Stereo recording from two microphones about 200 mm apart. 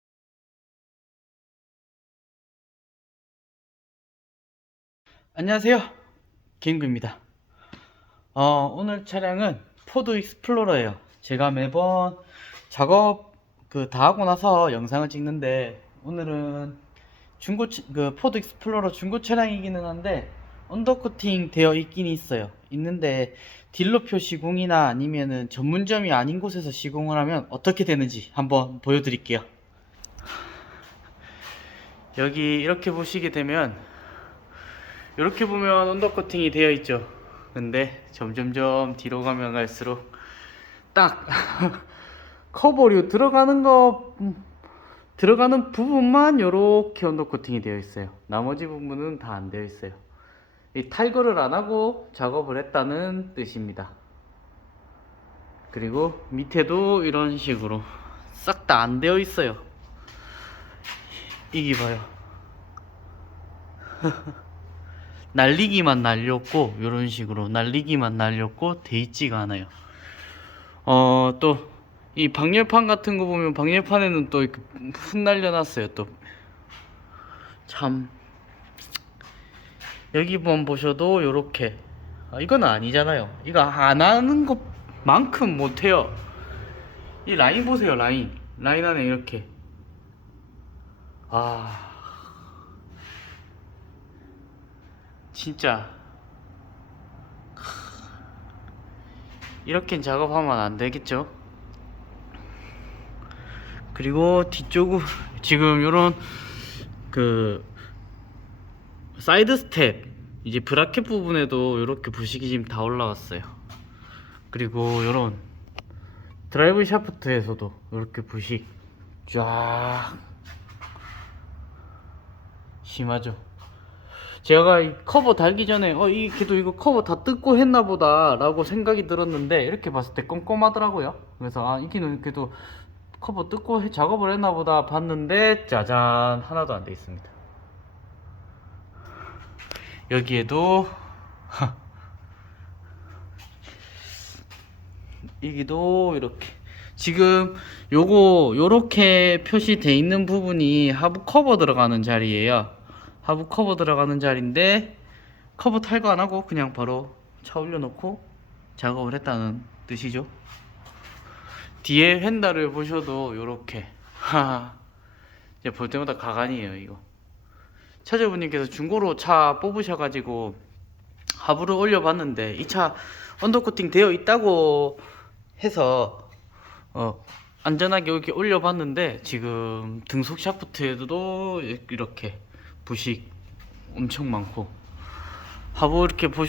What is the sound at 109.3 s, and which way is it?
A man's voice, centre (ahead or behind).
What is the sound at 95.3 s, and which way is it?
Speech, 5° left (ahead or behind).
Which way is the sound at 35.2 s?
10° left (ahead or behind).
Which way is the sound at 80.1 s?
5° left (ahead or behind).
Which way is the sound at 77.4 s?
5° right (ahead or behind).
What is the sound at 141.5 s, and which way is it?
Gasp, 5° right (ahead or behind).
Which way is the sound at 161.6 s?
5° right (ahead or behind).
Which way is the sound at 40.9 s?
20° left (ahead or behind).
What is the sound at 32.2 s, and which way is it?
Speech, 5° left (ahead or behind).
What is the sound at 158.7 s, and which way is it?
A man's voice, centre (ahead or behind).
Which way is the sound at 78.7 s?
10° right (ahead or behind).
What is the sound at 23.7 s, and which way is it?
Speech, 5° left (ahead or behind).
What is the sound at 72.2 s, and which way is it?
Speech, 5° right (ahead or behind).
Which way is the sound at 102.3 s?
5° right (ahead or behind).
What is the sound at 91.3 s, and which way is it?
Speech, 35° left (ahead or behind).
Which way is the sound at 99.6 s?
5° left (ahead or behind).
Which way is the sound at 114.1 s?
20° right (ahead or behind).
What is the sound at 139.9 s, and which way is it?
Speech, 5° right (ahead or behind).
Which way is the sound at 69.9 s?
5° right (ahead or behind).